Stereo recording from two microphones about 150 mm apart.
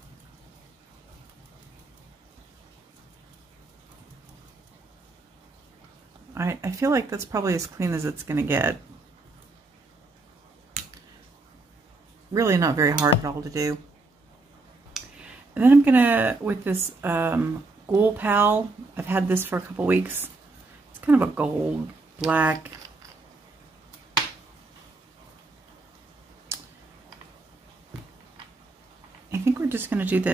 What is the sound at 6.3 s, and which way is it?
Speech, 20° right (ahead or behind).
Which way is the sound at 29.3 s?
15° right (ahead or behind).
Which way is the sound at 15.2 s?
10° right (ahead or behind).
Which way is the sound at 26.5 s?
15° right (ahead or behind).